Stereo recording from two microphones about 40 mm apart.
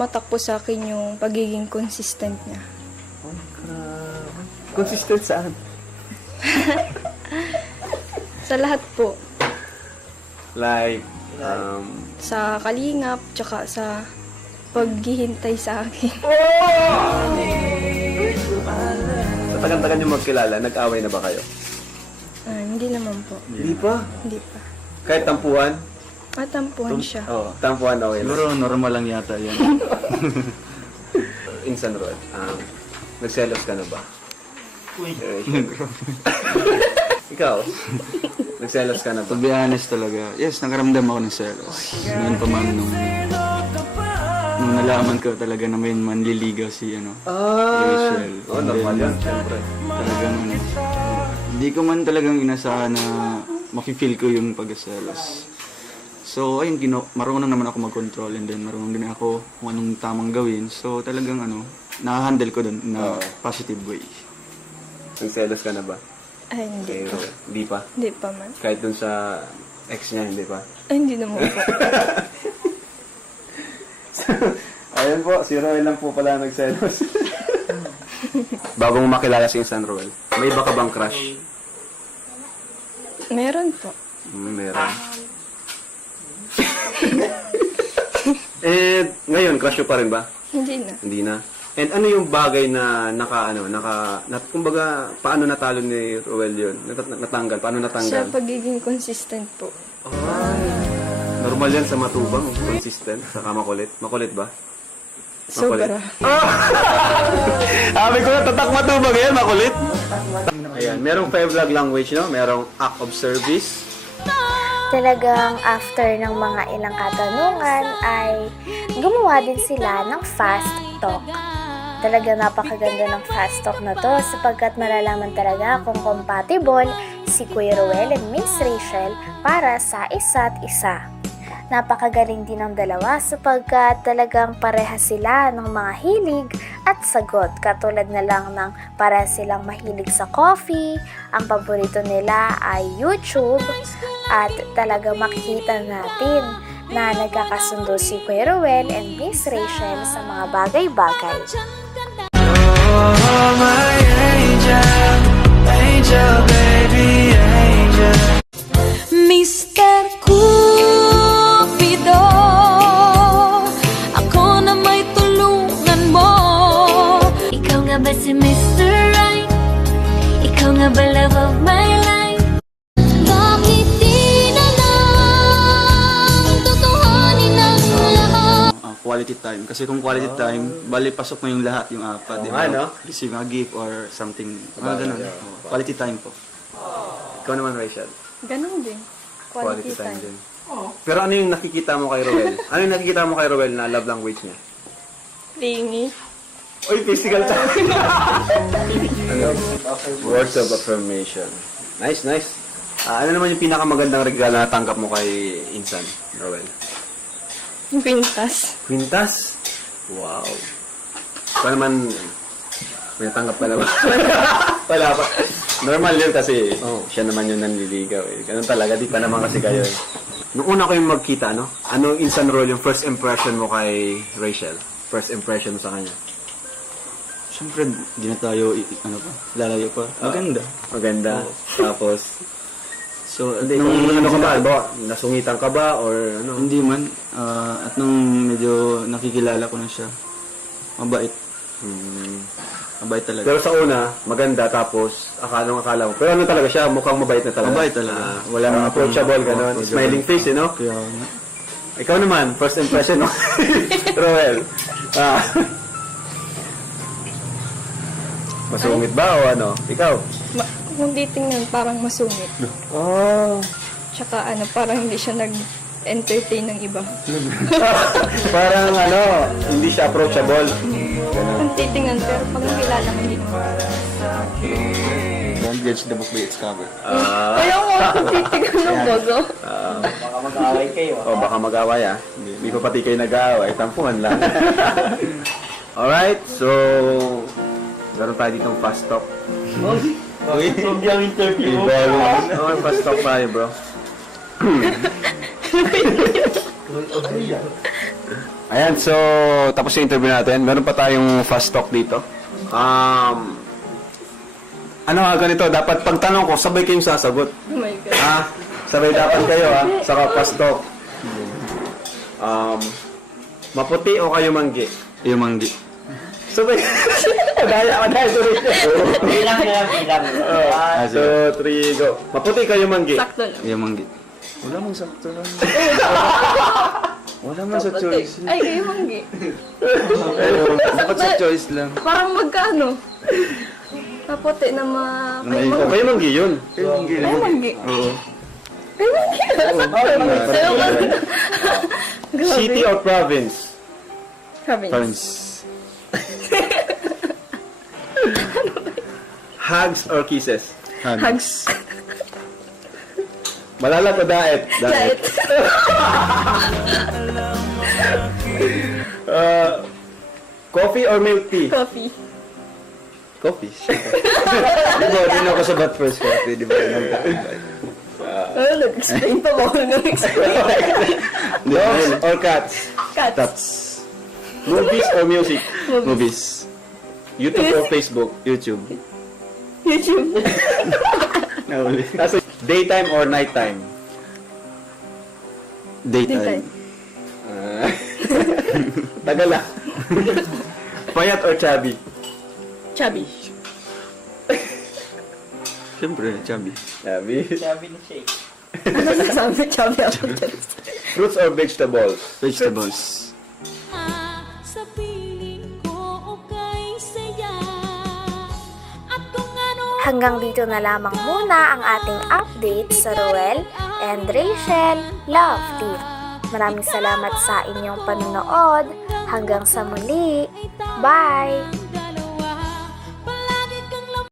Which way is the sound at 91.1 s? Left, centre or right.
Left.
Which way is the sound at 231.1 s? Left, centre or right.
Left.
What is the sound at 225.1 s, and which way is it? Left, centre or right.
Speech, left.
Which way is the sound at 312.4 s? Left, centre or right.
Left.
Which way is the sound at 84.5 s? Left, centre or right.
Left.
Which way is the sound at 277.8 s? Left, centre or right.
Left.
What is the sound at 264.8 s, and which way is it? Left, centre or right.
Speech, centre.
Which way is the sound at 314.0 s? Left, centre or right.
Left.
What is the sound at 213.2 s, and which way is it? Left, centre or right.
Speech, left.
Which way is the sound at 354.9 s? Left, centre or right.
Left.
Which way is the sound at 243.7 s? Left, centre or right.
Left.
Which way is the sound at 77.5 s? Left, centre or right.
Left.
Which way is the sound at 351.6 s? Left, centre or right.
Left.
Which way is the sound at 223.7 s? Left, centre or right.
Left.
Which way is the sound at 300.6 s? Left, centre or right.
Left.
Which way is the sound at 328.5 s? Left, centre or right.
Left.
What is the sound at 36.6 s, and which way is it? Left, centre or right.
Chuckle, left.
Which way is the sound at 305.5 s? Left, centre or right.
Left.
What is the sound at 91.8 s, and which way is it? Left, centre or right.
Speech, left.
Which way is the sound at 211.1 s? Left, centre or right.
Left.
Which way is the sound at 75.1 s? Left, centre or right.
Left.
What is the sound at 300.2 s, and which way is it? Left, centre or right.
Speech, left.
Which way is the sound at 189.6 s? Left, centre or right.
Left.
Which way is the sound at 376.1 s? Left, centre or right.
Centre.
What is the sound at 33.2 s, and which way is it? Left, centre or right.
Speech, left.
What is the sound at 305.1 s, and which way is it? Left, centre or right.
Speech, left.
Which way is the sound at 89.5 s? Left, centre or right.
Left.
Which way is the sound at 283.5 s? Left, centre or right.
Left.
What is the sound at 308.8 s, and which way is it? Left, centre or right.
A man's voice, left.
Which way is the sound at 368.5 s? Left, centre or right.
Left.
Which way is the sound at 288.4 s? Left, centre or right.
Left.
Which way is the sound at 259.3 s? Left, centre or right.
Left.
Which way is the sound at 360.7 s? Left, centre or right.
Left.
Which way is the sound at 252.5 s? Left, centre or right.
Left.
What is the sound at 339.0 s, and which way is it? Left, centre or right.
Speech, left.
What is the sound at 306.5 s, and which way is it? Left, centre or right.
Speech, left.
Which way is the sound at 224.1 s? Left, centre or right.
Left.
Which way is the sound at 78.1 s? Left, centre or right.
Left.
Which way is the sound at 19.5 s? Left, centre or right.
Left.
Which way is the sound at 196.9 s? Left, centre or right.
Left.